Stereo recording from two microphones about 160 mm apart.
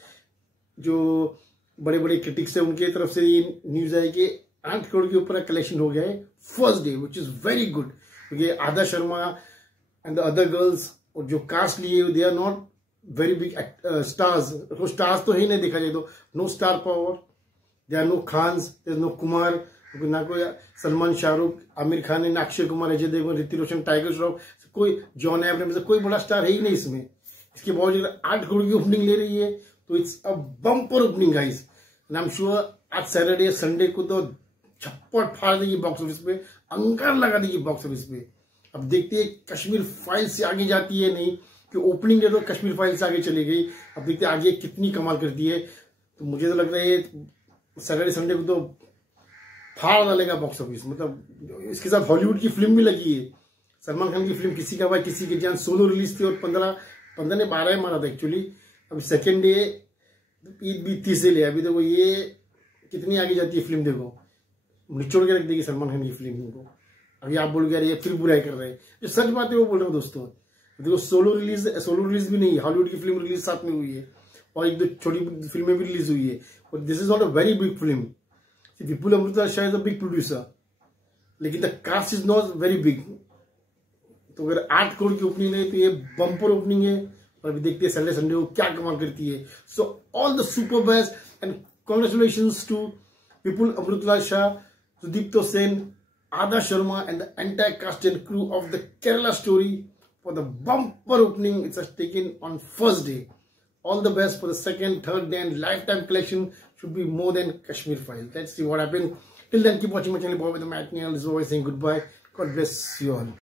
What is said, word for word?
जो बड़े बड़े क्रिटिक्स है उनके तरफ से ये न्यूज है कि आठ करोड़ के ऊपर कलेक्शन हो गया है first day, which is very good, क्योंकि आदा Sharma and the other girls और जो कास्ट लिए they are not very big stars, तो स्टार्स तो ही नहीं देखा जाए तो no star power, they are no Khans, there is no Kumar, ना कोई सलमान, शाहरुख, आमिर खान ने, अक्षय कुमार, अजय देवगन, ऋतिक रोशन, टाइगर श्रॉफ, कोई जॉन एब्राहम से कोई बड़ा स्टार है ही नहीं इसमें। इसके बावजूद आठ करोड़ की ओपनिंग ले रही है तो it's a bumper opening guys, and I am sure आज सैटरडे संडे को तो छप्पट फाड़ देगी बॉक्स ऑफिस पे, अंगार लगा देगी बॉक्स ऑफिस पे। अब देखते हैं कश्मीर फाइल से आगे जाती है नहीं, कि ओपनिंग डे तो कश्मीर फाइल से आगे चली गई, अब देखते हैं आगे कितनी कमाल करती है। तो मुझे तो लग रहा है सैटरडे संडे को तो फाड़ डालेगा बॉक्स ऑफिस। मतलब इसके साथ हॉलीवुड की फिल्म भी लगी है, सलमान खान की फिल्म किसी का भाई किसी की जान सोलो रिलीज थी और पंद्रह पंद्रह ने बारह मारा था एक्चुअली। अभी सेकेंड डे ईद भी तीस ले, अभी देखो ये कितनी आगे जाती है फिल्म, देखो निचोड़ के रख देगी सलमान खान की फिल्म को। अभी आप बोल गए फिर बुराई कर रहे हैं, जो सच बात है वो बोल रहे हो दोस्तों। देखो सोलो रिलीज सोलो रिलीज भी नहीं है, हॉलीवुड की फिल्म रिलीज साथ में हुई है और एक दो छोटी फिल्में भी रिलीज हुई है, और this is not a very big film. Vipul Amrita Shah is a big producer, लेकिन the cast is not very big. तो अगर आठ करोड़ की ओपनिंग है तो ये बम्पर ओपनिंग है, और अभी देखते हैं संडे संडे को क्या कमाल करती है। So all the super best and congratulations to विपुल अमृता शाह, सुदीप्तो सेन, आदा Sharma and the entire cast and crew of the Kerala Story for the bumper opening it has taken on first day. All the best for the second, third day, and lifetime collection should be more than Kashmir File. Let's see what happens. Till then, keep watching my channel. Boy with the Matinee. This is always saying goodbye. God bless you all.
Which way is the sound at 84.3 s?
15° left (ahead or behind).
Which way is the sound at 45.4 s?
10° left (ahead or behind).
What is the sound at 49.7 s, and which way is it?
Speech, 10° left (ahead or behind).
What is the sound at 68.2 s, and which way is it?
A man's voice, 15° left (ahead or behind).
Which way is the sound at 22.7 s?
10° left (ahead or behind).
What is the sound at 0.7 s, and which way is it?
Speech, 15° left (ahead or behind).